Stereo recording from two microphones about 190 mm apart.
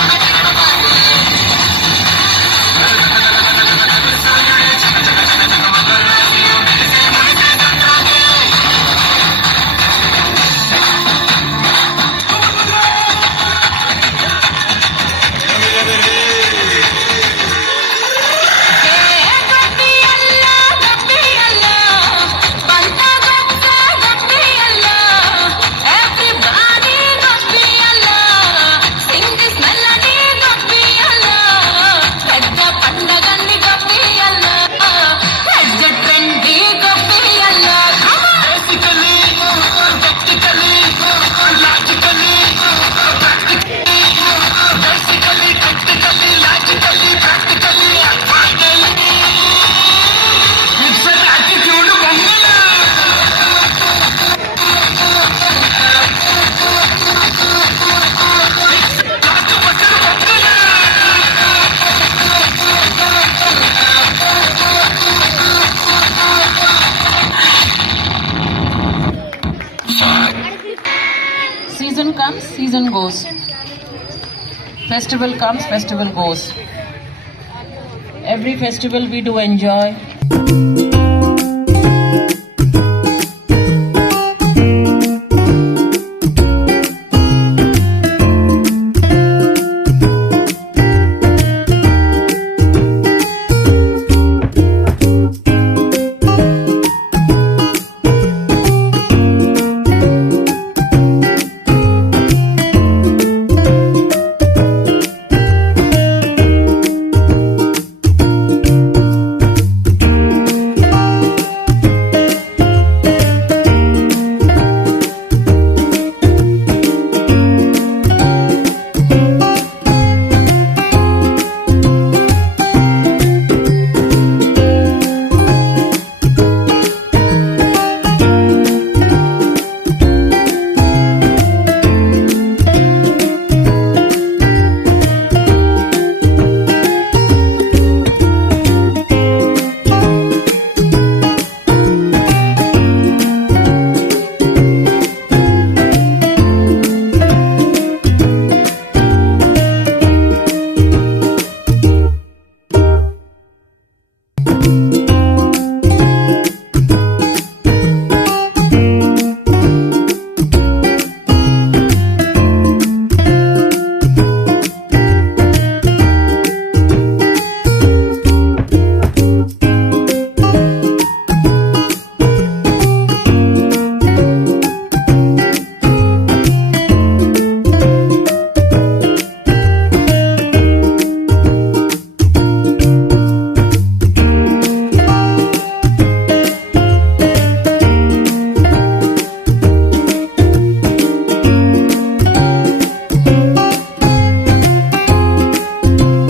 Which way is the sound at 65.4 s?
25° left (ahead or behind).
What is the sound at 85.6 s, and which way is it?
Music, 60° right (ahead or behind).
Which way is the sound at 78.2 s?
35° left (ahead or behind).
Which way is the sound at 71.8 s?
20° left (ahead or behind).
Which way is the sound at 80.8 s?
30° right (ahead or behind).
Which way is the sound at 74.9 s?
20° left (ahead or behind).